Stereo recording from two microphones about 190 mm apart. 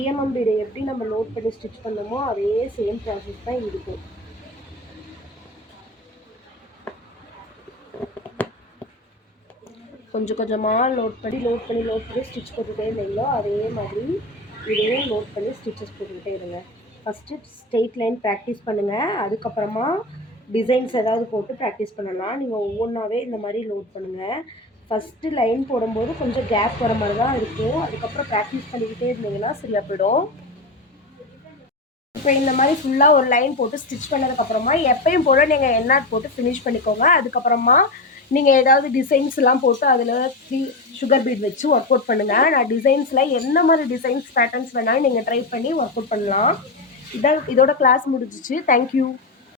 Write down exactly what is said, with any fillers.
TMM பீடை எப்படி நம்ம நோட் பண்ணி ஸ்டிச் பண்ணோமோ அதே சேம் ப்ராசஸ் தான் இருக்கும். கொஞ்சம் கொஞ்சமாக லோட் பண்ணி லோட் பண்ணி லோட் பண்ணி ஸ்டிச் போட்டுகிட்டே இருந்தீங்களோ அதே மாதிரி இதையும் லோட் பண்ணி ஸ்டிச்சஸ் போட்டுக்கிட்டே இருங்க. ஃபஸ்ட்டு ஸ்ட்ரெயிட் லைன் ப்ராக்டிஸ் பண்ணுங்கள், அதுக்கப்புறமா டிசைன்ஸ் ஏதாவது போட்டு ப்ராக்டிஸ் பண்ணலாம். நீங்கள் ஒவ்வொன்றாவே இந்த மாதிரி லோட் பண்ணுங்கள். ஃபஸ்ட்டு லைன் போடும்போது கொஞ்சம் கேப் வர மாதிரி தான் இருக்கும், அதுக்கப்புறம் ப்ராக்டிஸ் பண்ணிக்கிட்டே இருந்தீங்கன்னா சரியாக போயிடும். இப்போ இந்த மாதிரி ஃபுல்லாக ஒரு லைன் போட்டு ஸ்டிச் பண்ணதுக்கப்புறமா எப்பயும் போல் நீங்கள் எண்ணாட் போட்டு ஃபினிஷ் பண்ணிக்கோங்க. அதுக்கப்புறமா நீங்கள் ஏதாவது டிசைன்ஸ்லாம் போட்டு அதில் த்ரீ சுகர் பீட் வச்சு ஒர்க் அவுட் பண்ணுங்கள். நான் டிசைன்ஸில் என்ன மாதிரி டிசைன்ஸ் பேட்டர்ன்ஸ் வேணாலும் நீங்கள் ட்ரை பண்ணி ஒர்க் அவுட் பண்ணலாம். இதான் இதோட கிளாஸ் முடிஞ்சிச்சு. தேங்க்யூ.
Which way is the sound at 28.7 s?
35° left (ahead or behind).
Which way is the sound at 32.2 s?
40° left (ahead or behind).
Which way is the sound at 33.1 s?
45° left (ahead or behind).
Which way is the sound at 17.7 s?
25° left (ahead or behind).